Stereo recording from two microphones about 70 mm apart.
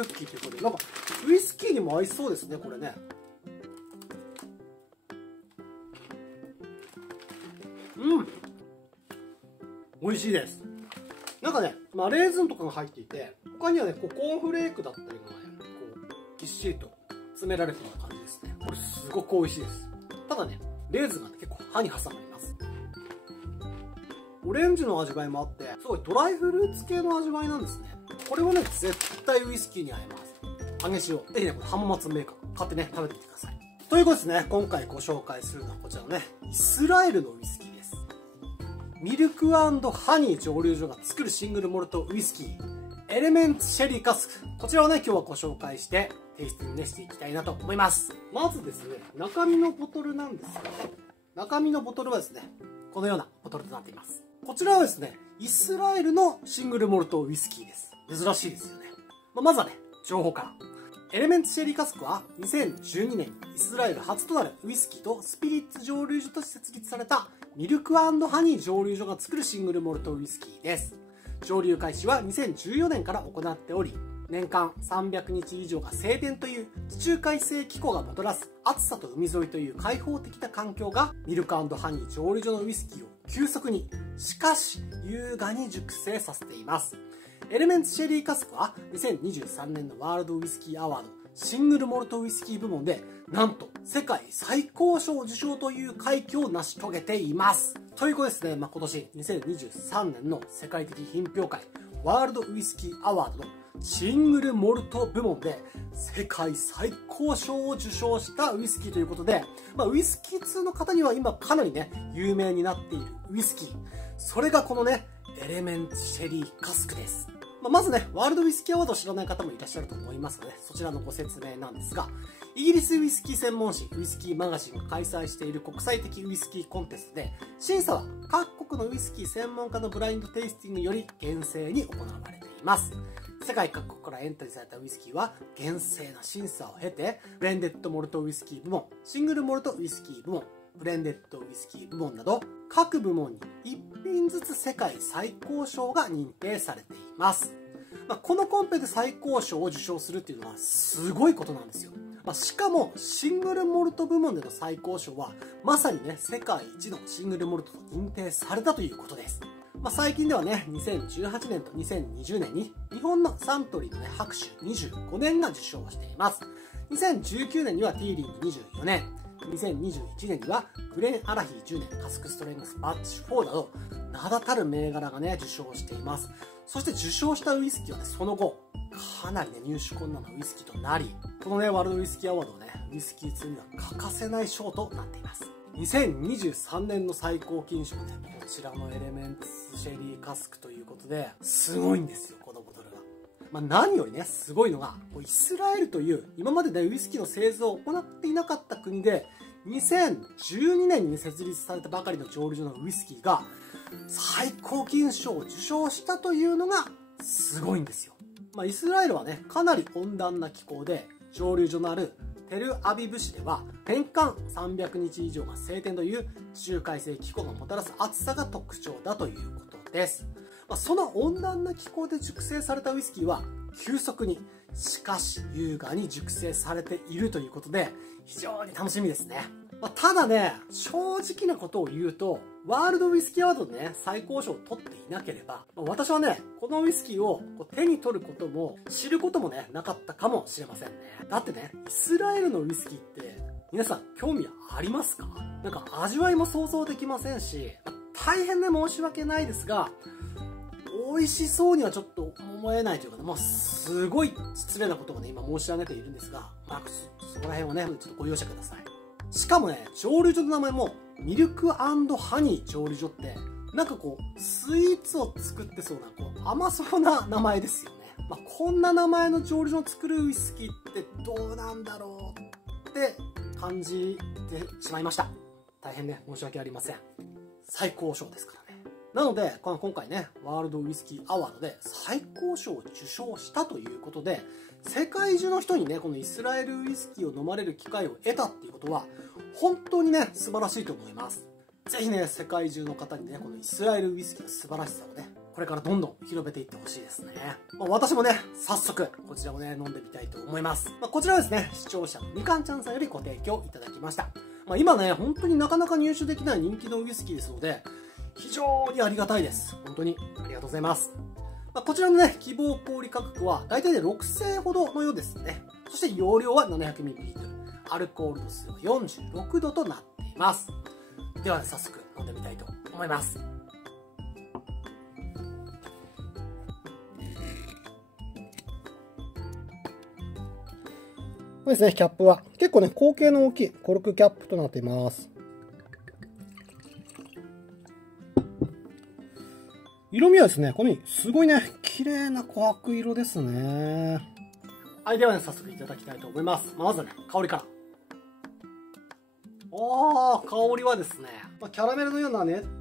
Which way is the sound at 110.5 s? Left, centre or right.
Left.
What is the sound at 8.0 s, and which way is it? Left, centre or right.
Music, left.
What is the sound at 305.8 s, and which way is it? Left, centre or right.
Speech, left.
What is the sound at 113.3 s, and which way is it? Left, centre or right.
Chopping, left.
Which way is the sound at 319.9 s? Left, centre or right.
Left.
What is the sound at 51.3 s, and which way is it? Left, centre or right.
Speech, left.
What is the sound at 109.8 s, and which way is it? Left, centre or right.
Chopping, left.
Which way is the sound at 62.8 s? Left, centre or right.
Left.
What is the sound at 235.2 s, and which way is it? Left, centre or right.
Speech, left.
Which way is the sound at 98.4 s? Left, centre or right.
Left.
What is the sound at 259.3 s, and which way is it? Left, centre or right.
Speech, left.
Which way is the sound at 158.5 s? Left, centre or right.
Left.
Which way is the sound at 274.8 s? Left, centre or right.
Left.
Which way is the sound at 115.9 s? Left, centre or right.
Left.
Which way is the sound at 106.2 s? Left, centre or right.
Left.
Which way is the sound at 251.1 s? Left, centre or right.
Left.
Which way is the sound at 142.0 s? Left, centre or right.
Left.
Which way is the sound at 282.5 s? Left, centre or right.
Left.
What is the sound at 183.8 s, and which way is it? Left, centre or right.
Speech, left.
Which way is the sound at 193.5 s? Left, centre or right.
Left.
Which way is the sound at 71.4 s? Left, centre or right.
Left.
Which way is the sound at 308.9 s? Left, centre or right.
Left.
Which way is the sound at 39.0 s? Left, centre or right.
Left.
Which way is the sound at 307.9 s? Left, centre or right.
Left.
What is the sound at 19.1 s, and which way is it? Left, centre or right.
Speech, left.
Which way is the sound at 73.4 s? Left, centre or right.
Left.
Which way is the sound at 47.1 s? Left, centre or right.
Left.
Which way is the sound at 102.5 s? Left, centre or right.
Left.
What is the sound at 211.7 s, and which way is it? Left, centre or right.
Speech, left.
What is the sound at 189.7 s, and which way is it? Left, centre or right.
Music, left.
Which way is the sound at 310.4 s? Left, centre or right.
Left.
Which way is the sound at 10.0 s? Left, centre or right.
Left.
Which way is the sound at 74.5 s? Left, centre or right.
Left.